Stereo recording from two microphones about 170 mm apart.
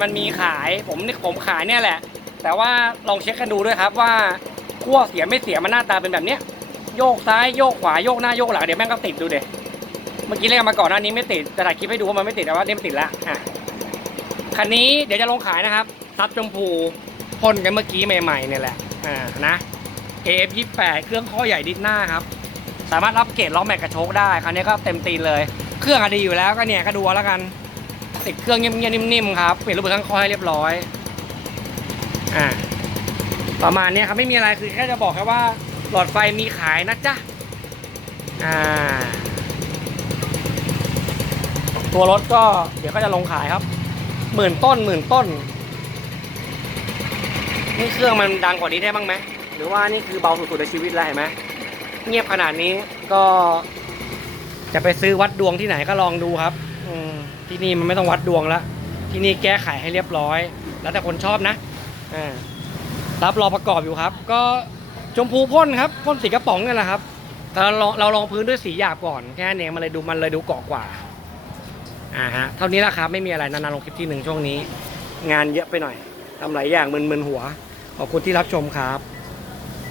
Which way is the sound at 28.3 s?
Centre (ahead or behind).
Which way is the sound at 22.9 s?
5° right (ahead or behind).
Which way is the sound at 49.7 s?
15° right (ahead or behind).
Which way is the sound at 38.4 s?
5° right (ahead or behind).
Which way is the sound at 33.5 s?
20° right (ahead or behind).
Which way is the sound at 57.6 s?
Centre (ahead or behind).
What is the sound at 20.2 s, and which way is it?
Speech, 5° left (ahead or behind).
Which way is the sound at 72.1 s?
10° left (ahead or behind).